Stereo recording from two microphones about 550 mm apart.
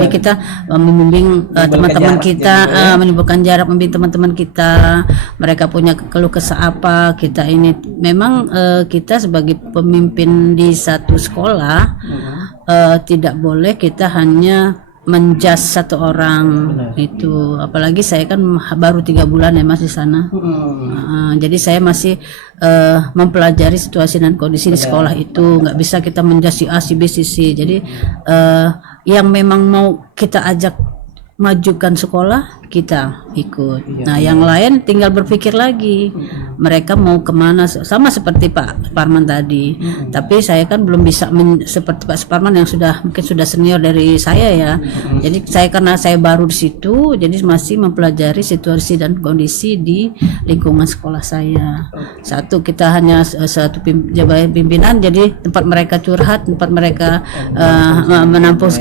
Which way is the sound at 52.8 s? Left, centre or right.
Right.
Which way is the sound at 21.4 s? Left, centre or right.
Right.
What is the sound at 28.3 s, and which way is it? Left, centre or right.
Speech, right.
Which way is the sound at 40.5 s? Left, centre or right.
Right.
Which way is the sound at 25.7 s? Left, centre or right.
Right.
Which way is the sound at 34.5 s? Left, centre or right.
Right.